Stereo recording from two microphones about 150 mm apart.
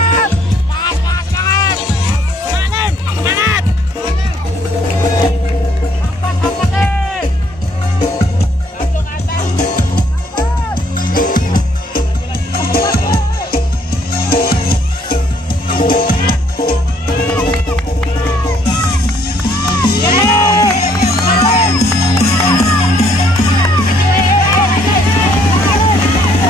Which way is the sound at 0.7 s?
25° left (ahead or behind).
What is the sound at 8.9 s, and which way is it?
Music, 65° left (ahead or behind).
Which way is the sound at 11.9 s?
90° left.